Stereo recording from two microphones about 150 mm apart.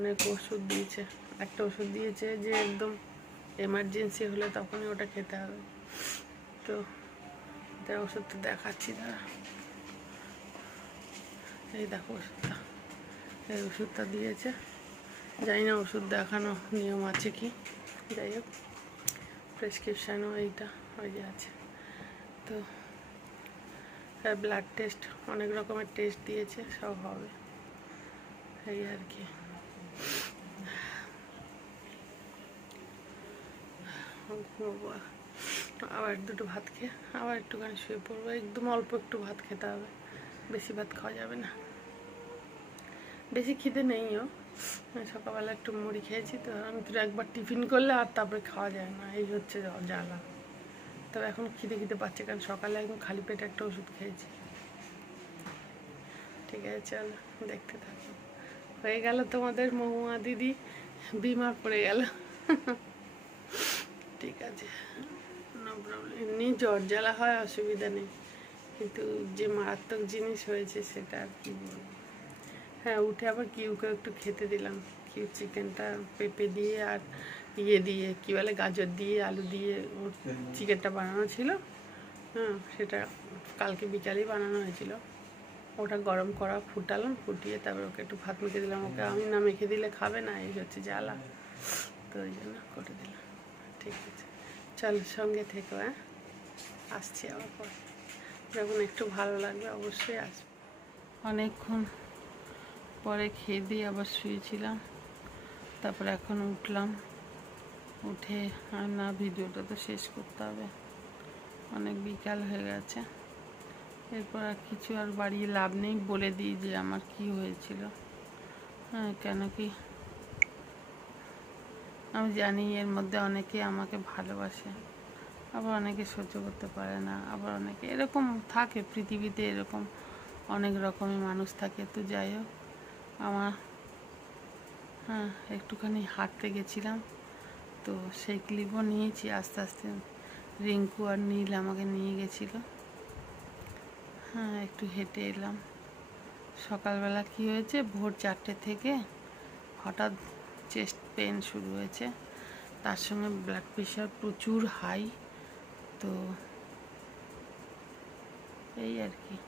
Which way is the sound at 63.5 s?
Centre (ahead or behind).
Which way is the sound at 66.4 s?
5° left (ahead or behind).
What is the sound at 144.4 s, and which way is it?
Speech, 5° left (ahead or behind).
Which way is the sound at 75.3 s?
10° left (ahead or behind).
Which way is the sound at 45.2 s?
10° left (ahead or behind).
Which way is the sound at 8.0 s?
15° left (ahead or behind).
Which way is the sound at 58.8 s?
5° left (ahead or behind).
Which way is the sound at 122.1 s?
10° left (ahead or behind).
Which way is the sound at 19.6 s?
15° left (ahead or behind).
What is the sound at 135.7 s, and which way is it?
Speech, 5° left (ahead or behind).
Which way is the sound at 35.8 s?
10° left (ahead or behind).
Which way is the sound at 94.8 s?
5° left (ahead or behind).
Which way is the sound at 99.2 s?
5° left (ahead or behind).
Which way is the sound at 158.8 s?
5° left (ahead or behind).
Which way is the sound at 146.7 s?
10° left (ahead or behind).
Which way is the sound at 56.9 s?
Centre (ahead or behind).